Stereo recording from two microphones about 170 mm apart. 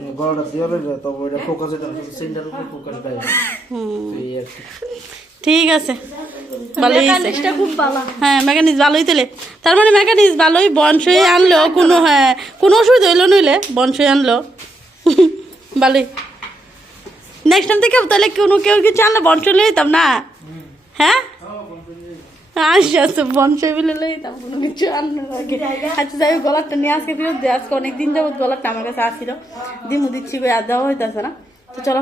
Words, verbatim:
গলাটা দেওয়ালে তবে ওইটা ফোকাস এটা সেন্টার উপরে ফোকাস দেয় এই আর ঠিক আছে ভালোই মেকানিক্সটা খুব ভালো হ্যাঁ মেকানিক্স ভালোই তোলে তার মানে মেকানিক্স ভালোই বনসই আনলো কোনো হ্যাঁ কোনো অসুবিধা হইলো নইলে বনসই আনলো ভালোই নেক্সট টাইম থেকে তাহলে কোনো কেউ কিছু আনলে বনসই লই যেতাম না হ্যাঁ আচ্ছা আচ্ছা বনসই বলে লই যেতাম কোনো কিছু আনলো আগে আচ্ছা যাই হোক গলারটা নিয়ে আজকে ফেরত দিয়ে আজকে অনেক দিন যাবত গলারটা আমার কাছে আসছিল দিমু দিচ্ছি আর দেওয়া হইতেছে না তো চলো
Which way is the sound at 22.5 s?
Centre (ahead or behind).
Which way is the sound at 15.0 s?
Centre (ahead or behind).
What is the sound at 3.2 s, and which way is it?
Speech, 10° left (ahead or behind).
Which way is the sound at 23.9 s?
25° left (ahead or behind).